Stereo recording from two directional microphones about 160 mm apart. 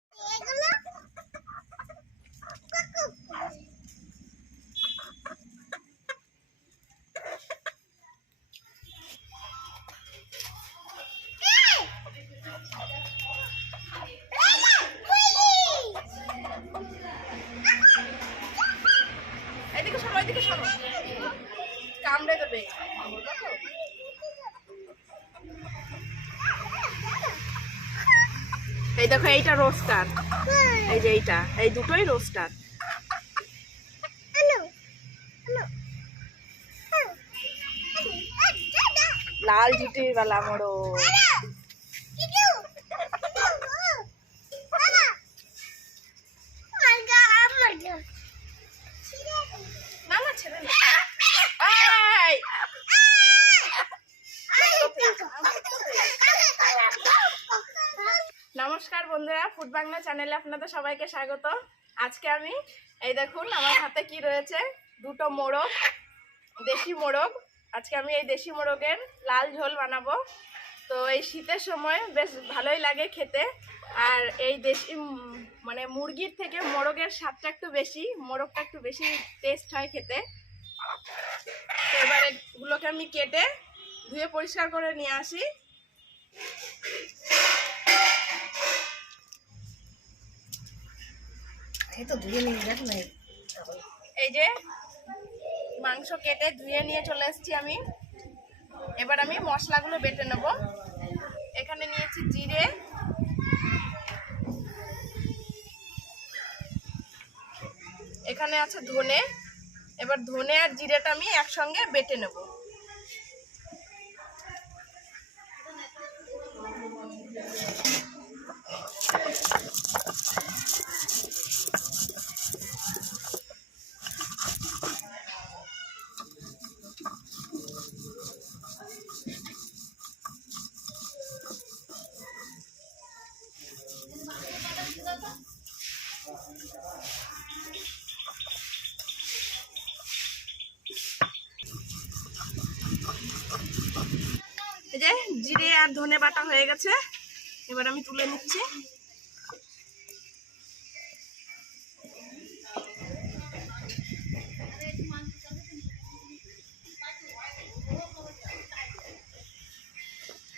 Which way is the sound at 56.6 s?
45° right (ahead or behind).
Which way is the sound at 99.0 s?
10° left (ahead or behind).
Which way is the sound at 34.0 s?
55° left (ahead or behind).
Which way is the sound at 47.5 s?
60° left (ahead or behind).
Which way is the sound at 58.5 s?
5° left (ahead or behind).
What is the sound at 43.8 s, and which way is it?
Babbling, 30° left (ahead or behind).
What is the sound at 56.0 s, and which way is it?
Baby laughter, 90° right.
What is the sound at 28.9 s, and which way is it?
Speech, 5° left (ahead or behind).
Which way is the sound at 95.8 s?
15° left (ahead or behind).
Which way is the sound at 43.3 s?
15° left (ahead or behind).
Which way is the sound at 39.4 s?
25° right (ahead or behind).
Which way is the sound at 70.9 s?
5° left (ahead or behind).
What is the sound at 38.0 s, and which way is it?
Music, 30° left (ahead or behind).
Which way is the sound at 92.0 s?
90° left.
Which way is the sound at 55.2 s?
80° right.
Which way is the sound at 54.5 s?
90° right.